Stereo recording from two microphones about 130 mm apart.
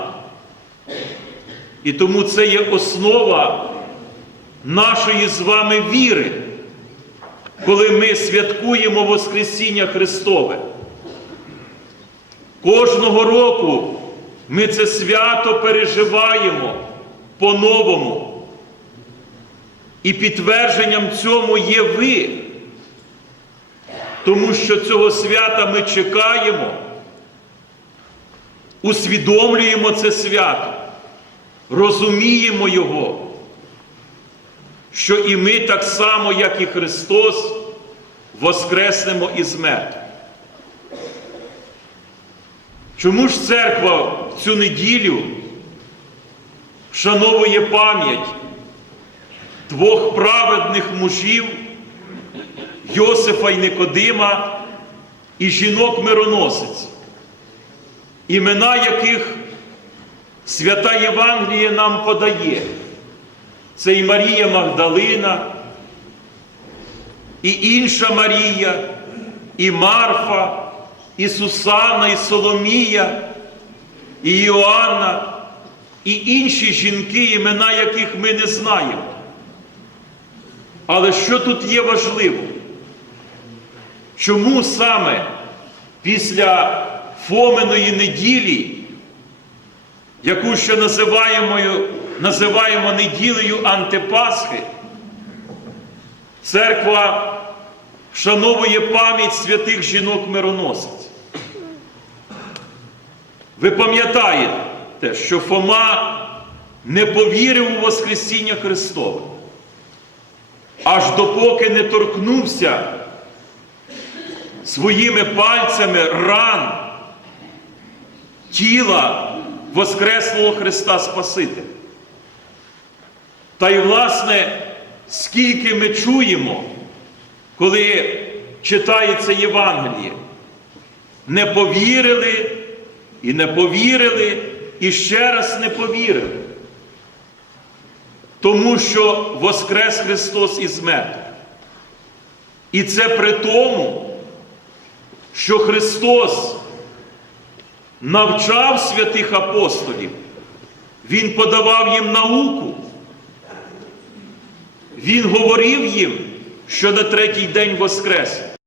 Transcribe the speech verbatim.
І тому це є основа нашої з вами віри, коли ми святкуємо Воскресіння Христове. Кожного року ми це свято переживаємо по-новому. І підтвердженням цьому є ви. Тому що цього свята ми чекаємо, усвідомлюємо це свято, розуміємо його, що і ми так само, як і Христос, воскреснемо із мертвих. Чому ж церква в цю неділю вшановує пам'ять двох праведних мужів, Йосифа і Никодима, і жінок-мироносиць, імена яких Свята Євангеліє нам подає? Це і Марія Магдалина, і інша Марія, і Марфа, і Сусанна, і Соломія, і Іоанна, і інші жінки, імена яких ми не знаємо. Але що тут є важливо? Чому саме після Фоминої неділі, яку ще називаємо, називаємо неділею Антипасхи, церква вшановує пам'ять святих жінок-мироносиць? Ви пам'ятаєте, що Фома не повірив у Воскресіння Христове, аж допоки не торкнувся своїми пальцями ран тіла воскреслого Христа Спасителя. Та й, власне, скільки ми чуємо, коли читається Євангеліє: не повірили, і не повірили, і ще раз не повірили. Тому що воскрес Христос із мертвих. І це при тому, що Христос навчав святих апостолів, Він подавав їм науку, Він говорив їм, що на третій день воскрес.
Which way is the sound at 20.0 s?
20° left (ahead or behind).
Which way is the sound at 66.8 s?
20° left (ahead or behind).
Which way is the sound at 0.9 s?
20° left (ahead or behind).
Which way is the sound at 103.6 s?
20° left (ahead or behind).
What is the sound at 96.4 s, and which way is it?
A man's voice, 20° left (ahead or behind).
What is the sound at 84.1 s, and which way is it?
A man's voice, 20° left (ahead or behind).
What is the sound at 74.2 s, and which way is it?
A man's voice, 20° left (ahead or behind).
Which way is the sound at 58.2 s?
20° left (ahead or behind).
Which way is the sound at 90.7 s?
20° left (ahead or behind).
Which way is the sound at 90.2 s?
20° left (ahead or behind).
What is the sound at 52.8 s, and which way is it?
A man's voice, 20° left (ahead or behind).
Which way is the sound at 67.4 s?
20° left (ahead or behind).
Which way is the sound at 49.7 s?
20° left (ahead or behind).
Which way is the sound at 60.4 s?
20° left (ahead or behind).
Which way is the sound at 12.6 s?
20° left (ahead or behind).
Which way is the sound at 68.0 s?
20° left (ahead or behind).